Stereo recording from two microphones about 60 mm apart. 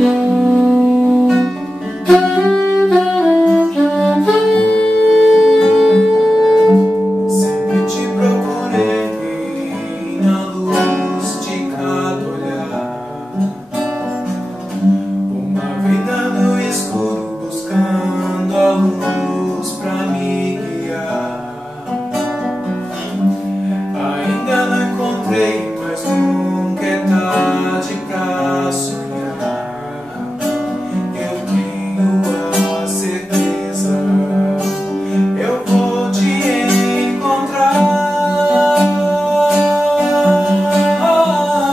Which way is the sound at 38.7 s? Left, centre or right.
Centre.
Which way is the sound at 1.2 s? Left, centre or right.
Centre.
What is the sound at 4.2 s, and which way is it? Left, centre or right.
Saxophone, centre.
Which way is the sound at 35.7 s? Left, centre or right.
Centre.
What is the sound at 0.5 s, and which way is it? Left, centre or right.
Music, centre.